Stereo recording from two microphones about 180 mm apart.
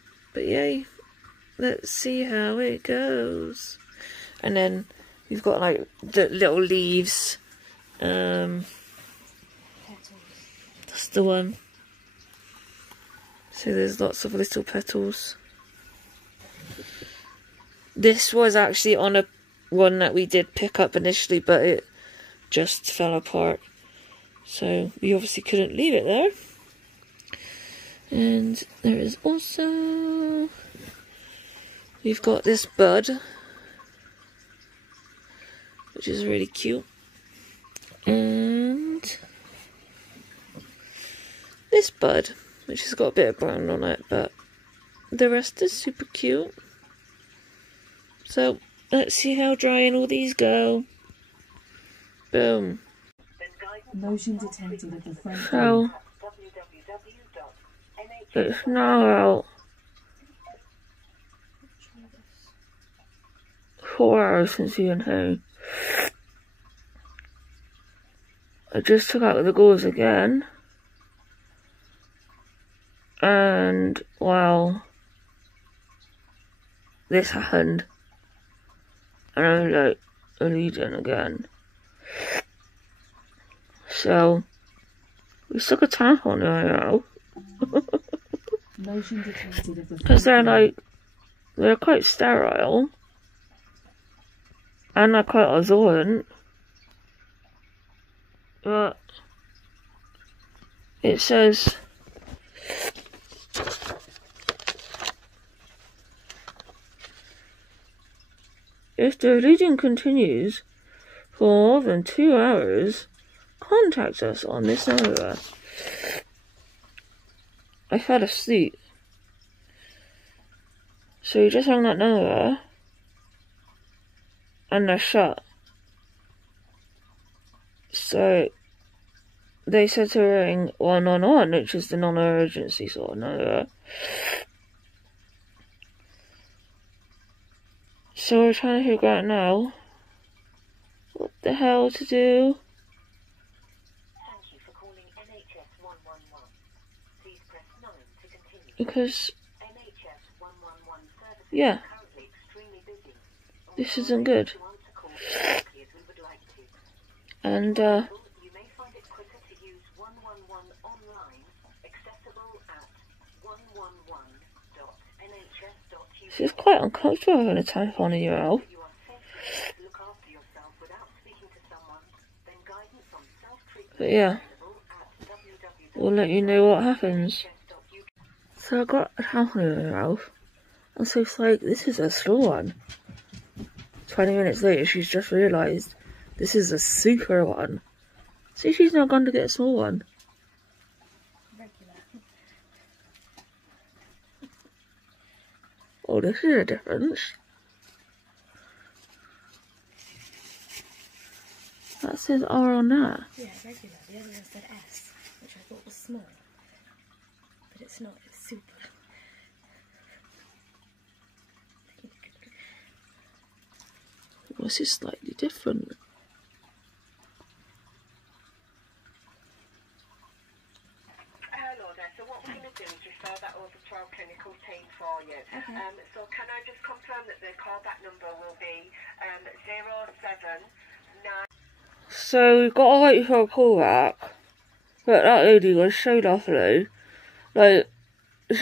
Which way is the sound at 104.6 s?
Centre (ahead or behind).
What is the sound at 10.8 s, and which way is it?
Speech, 45° right (ahead or behind).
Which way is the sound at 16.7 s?
30° right (ahead or behind).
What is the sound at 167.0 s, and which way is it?
Speech, 5° right (ahead or behind).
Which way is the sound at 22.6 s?
40° right (ahead or behind).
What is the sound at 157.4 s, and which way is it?
Speech, 5° right (ahead or behind).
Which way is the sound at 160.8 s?
65° left (ahead or behind).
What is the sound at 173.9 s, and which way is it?
Speech, centre (ahead or behind).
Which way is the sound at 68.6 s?
10° right (ahead or behind).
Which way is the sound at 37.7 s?
55° right (ahead or behind).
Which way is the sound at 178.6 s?
15° right (ahead or behind).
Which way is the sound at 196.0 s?
10° right (ahead or behind).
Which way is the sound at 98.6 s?
Centre (ahead or behind).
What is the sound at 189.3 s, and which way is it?
Speech, 15° right (ahead or behind).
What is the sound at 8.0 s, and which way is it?
Speech, 40° right (ahead or behind).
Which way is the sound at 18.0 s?
20° right (ahead or behind).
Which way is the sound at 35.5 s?
25° right (ahead or behind).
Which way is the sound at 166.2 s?
10° right (ahead or behind).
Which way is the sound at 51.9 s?
20° right (ahead or behind).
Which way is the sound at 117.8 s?
5° right (ahead or behind).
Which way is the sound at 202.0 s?
10° left (ahead or behind).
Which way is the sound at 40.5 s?
40° right (ahead or behind).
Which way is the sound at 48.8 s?
40° right (ahead or behind).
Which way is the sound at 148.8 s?
5° right (ahead or behind).